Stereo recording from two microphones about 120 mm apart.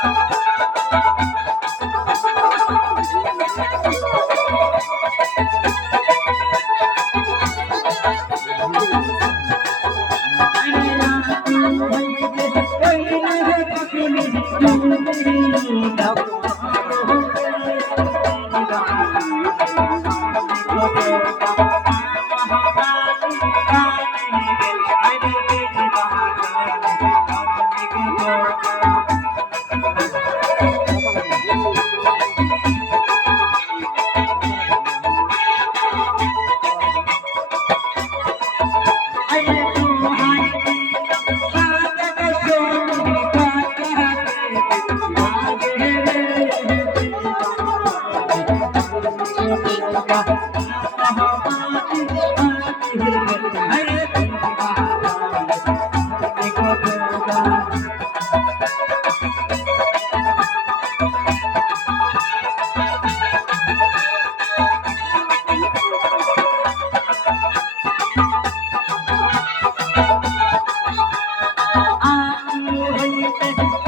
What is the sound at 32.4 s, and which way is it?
Organ, 20° left (ahead or behind).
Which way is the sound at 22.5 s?
25° left (ahead or behind).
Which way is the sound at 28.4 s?
15° left (ahead or behind).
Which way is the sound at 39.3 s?
25° left (ahead or behind).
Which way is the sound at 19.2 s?
20° left (ahead or behind).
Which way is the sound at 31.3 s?
20° left (ahead or behind).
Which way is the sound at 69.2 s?
30° left (ahead or behind).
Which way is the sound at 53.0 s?
30° left (ahead or behind).